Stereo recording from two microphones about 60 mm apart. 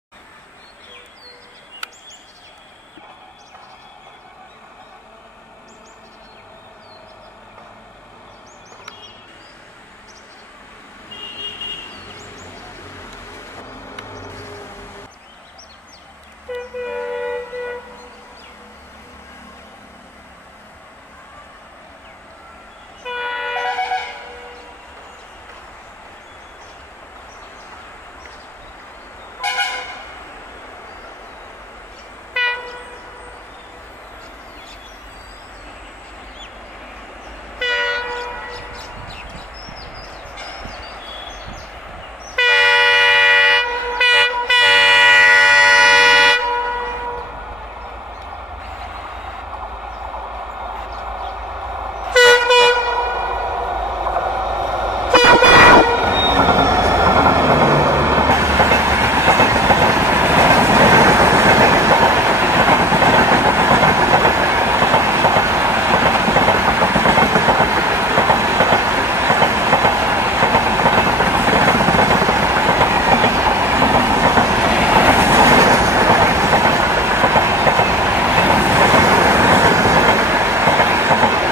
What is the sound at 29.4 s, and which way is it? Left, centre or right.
Vehicle, left.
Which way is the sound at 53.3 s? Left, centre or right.
Right.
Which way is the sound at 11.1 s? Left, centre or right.
Left.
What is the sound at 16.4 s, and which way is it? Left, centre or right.
Train, centre.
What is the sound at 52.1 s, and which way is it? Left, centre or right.
Train, centre.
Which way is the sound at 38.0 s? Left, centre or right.
Centre.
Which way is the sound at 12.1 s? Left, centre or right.
Left.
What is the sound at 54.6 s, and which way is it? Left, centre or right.
Train, right.